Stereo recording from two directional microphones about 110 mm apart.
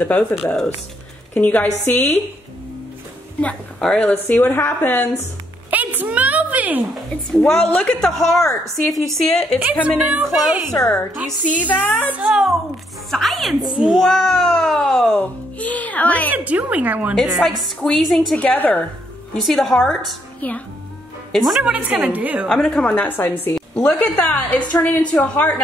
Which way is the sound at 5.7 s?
15° right (ahead or behind).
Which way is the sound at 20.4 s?
15° left (ahead or behind).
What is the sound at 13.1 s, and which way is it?
A woman's voice, centre (ahead or behind).